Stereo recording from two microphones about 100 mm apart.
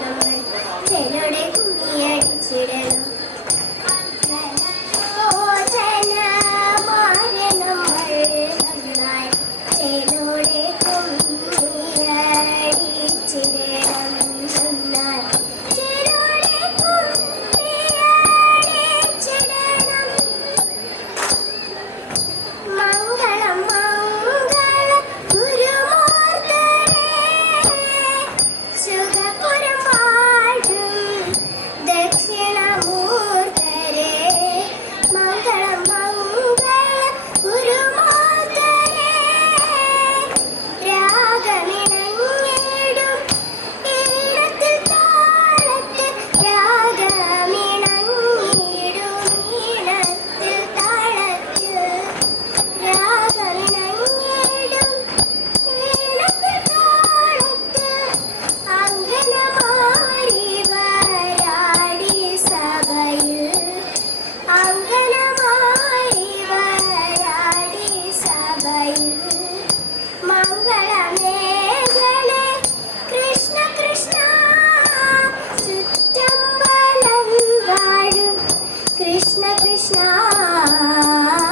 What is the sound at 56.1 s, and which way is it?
Music, 20° left (ahead or behind).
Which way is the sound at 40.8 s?
20° left (ahead or behind).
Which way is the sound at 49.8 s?
20° left (ahead or behind).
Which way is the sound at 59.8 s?
20° left (ahead or behind).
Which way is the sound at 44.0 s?
20° left (ahead or behind).